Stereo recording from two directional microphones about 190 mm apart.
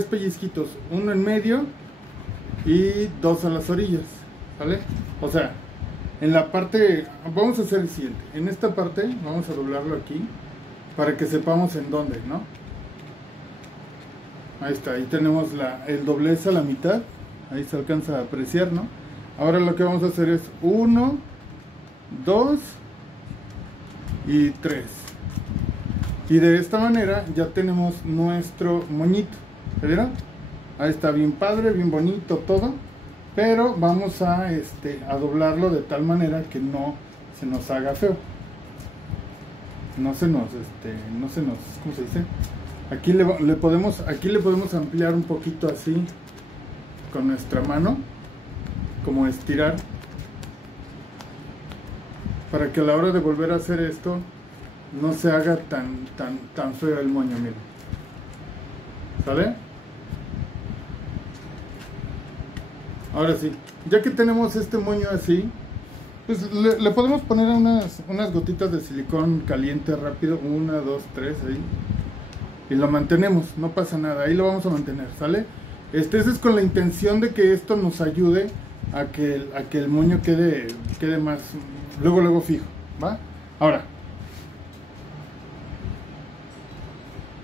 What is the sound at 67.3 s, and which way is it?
Speech, 25° left (ahead or behind).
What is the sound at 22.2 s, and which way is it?
Speech, 10° right (ahead or behind).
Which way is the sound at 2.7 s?
10° right (ahead or behind).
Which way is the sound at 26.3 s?
10° right (ahead or behind).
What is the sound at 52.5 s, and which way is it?
Speech, 10° right (ahead or behind).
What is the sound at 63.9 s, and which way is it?
Speech, 10° right (ahead or behind).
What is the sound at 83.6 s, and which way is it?
Speech, 5° right (ahead or behind).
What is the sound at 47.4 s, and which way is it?
Speech, 15° right (ahead or behind).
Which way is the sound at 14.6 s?
10° right (ahead or behind).